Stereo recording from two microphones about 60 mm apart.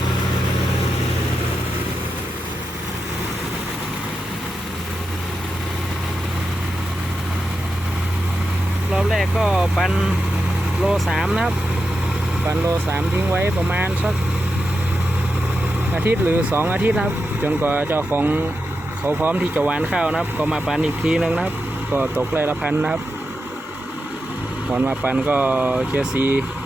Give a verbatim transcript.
รอบแรกก็ปั่นโลสามนะครับปั่นโลสามทิ้งไว้ประมาณสักอาทิตย์หรือสองอาทิตย์นะครับจนกว่าเจ้าของเขาพร้อมที่จะหว่านข้าวนะครับก็มาปั่นอีกทีนึงนะครับก็ตกไร่ละพันนะครับก่อนมาปั่นก็เกียร์ซี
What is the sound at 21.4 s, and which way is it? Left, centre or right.
Speech, right.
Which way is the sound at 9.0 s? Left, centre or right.
Centre.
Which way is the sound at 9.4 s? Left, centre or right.
Centre.